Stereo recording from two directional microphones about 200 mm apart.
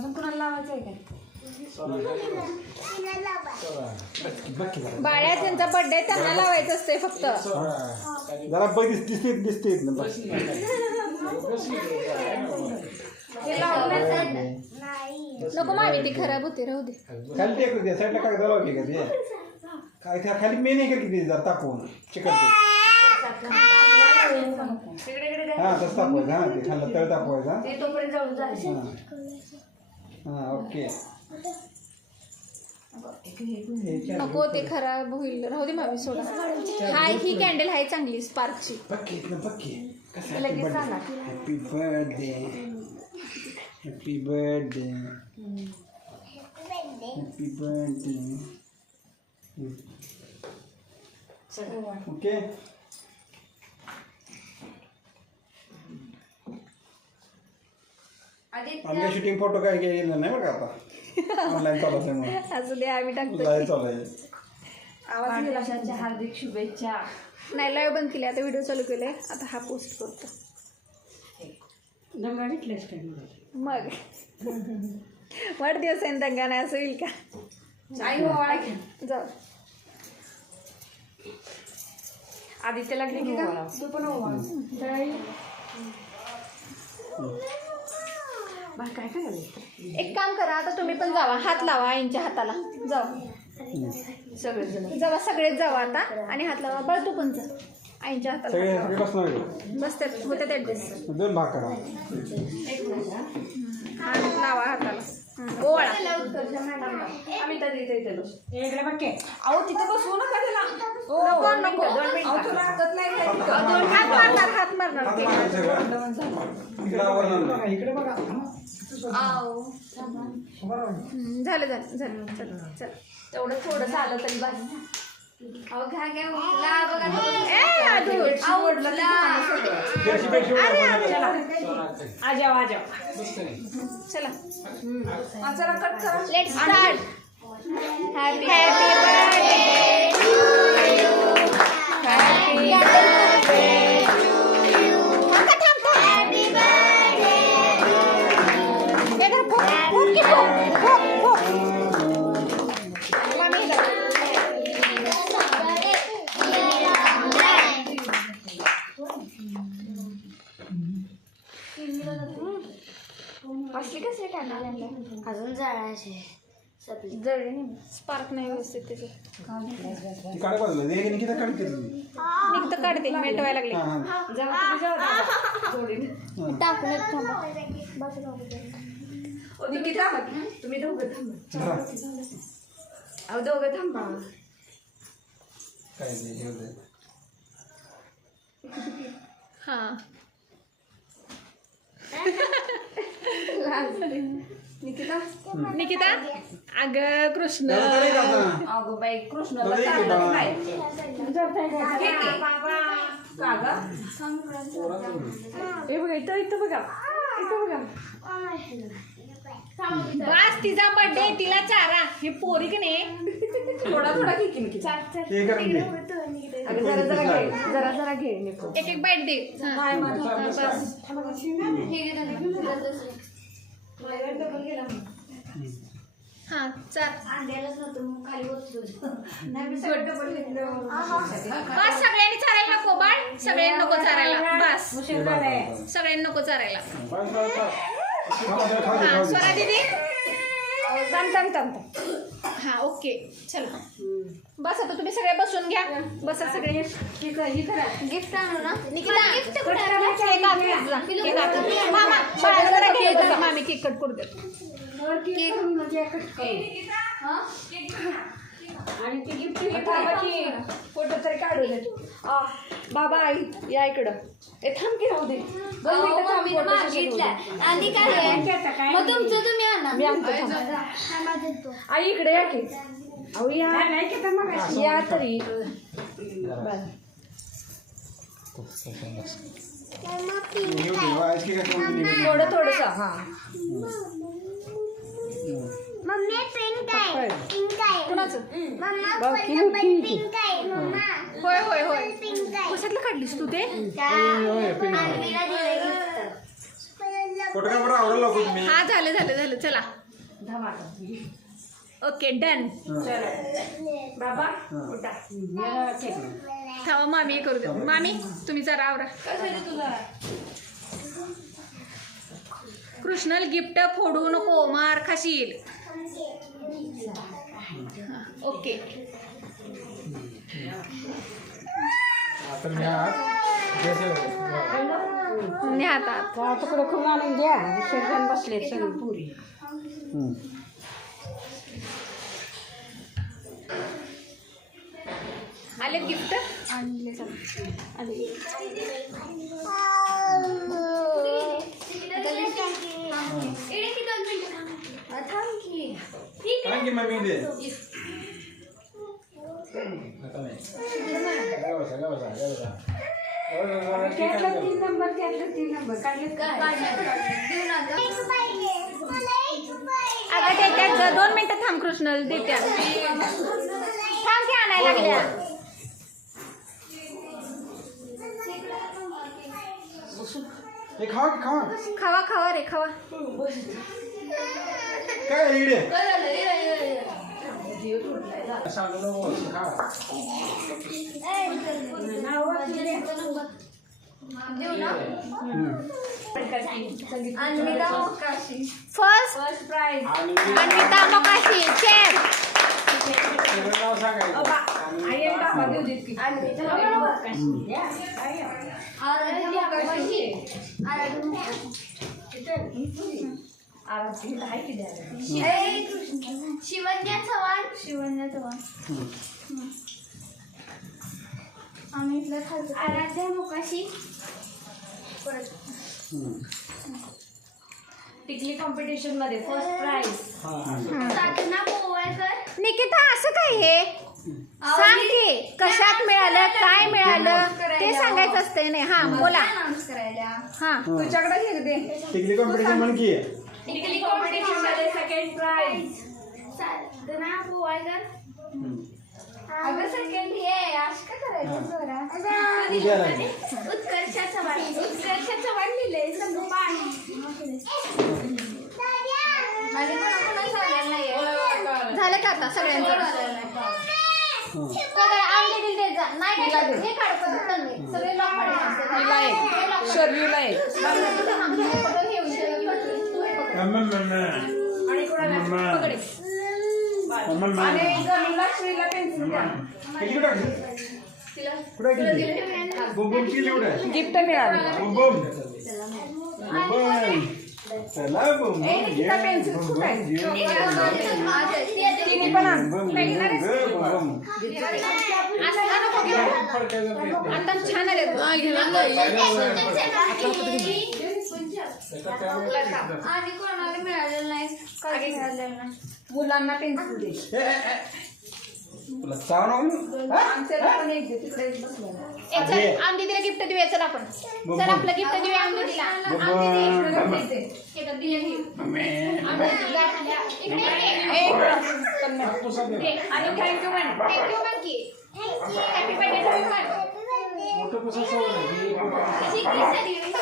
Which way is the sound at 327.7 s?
5° left (ahead or behind).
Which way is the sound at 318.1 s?
40° right (ahead or behind).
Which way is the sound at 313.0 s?
60° right (ahead or behind).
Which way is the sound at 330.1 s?
20° left (ahead or behind).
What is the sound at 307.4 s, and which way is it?
A child's voice, 60° right (ahead or behind).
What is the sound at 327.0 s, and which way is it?
Speech, 20° left (ahead or behind).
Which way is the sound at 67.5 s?
15° left (ahead or behind).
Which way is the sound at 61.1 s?
15° left (ahead or behind).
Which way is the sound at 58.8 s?
35° left (ahead or behind).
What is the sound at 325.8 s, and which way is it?
Speech, centre (ahead or behind).